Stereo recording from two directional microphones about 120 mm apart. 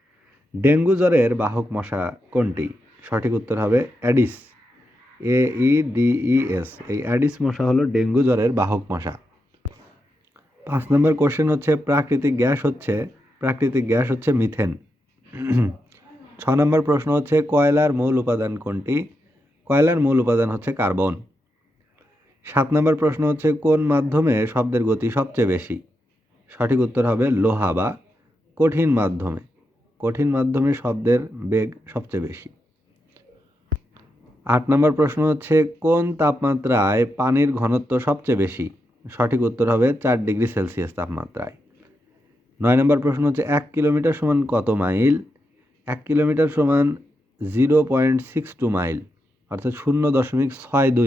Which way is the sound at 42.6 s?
15° right (ahead or behind).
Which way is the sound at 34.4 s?
20° right (ahead or behind).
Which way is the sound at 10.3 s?
15° right (ahead or behind).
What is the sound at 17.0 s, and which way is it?
A man's voice, 15° right (ahead or behind).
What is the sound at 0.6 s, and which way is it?
Speech, 10° right (ahead or behind).